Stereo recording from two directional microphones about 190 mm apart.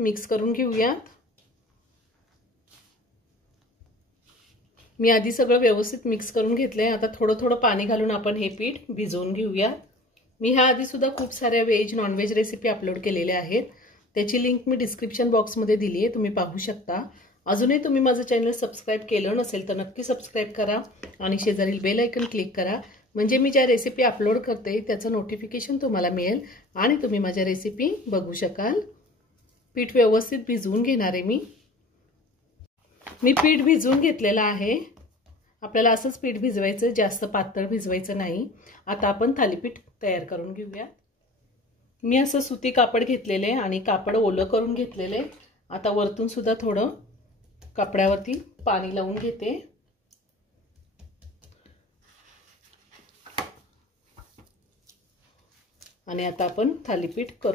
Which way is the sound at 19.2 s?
35° left (ahead or behind).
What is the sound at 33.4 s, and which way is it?
Speech, 45° left (ahead or behind).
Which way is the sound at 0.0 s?
45° left (ahead or behind).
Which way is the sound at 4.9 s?
45° left (ahead or behind).